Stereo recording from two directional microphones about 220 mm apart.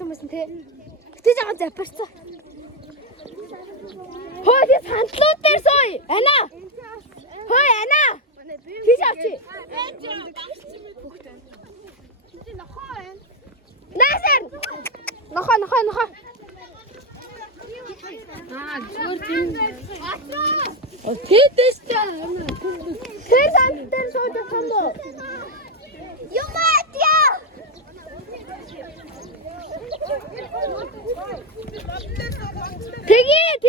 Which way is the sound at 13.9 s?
40° left (ahead or behind).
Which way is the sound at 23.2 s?
40° left (ahead or behind).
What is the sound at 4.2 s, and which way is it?
Cat, 45° left (ahead or behind).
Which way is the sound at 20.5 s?
25° right (ahead or behind).